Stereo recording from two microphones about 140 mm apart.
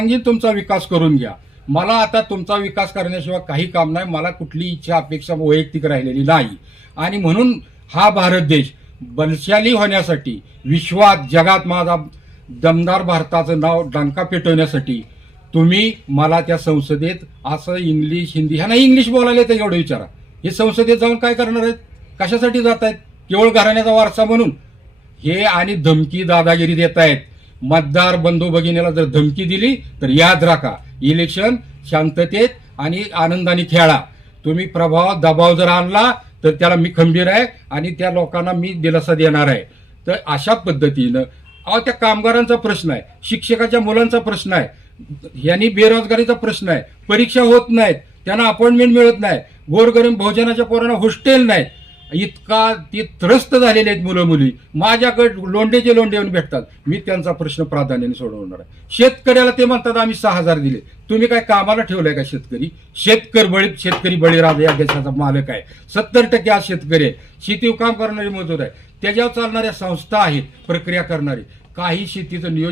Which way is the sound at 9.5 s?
10° right (ahead or behind).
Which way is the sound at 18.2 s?
10° right (ahead or behind).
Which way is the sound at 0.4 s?
10° right (ahead or behind).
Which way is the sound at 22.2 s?
10° right (ahead or behind).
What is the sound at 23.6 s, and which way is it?
A man's voice, 10° right (ahead or behind).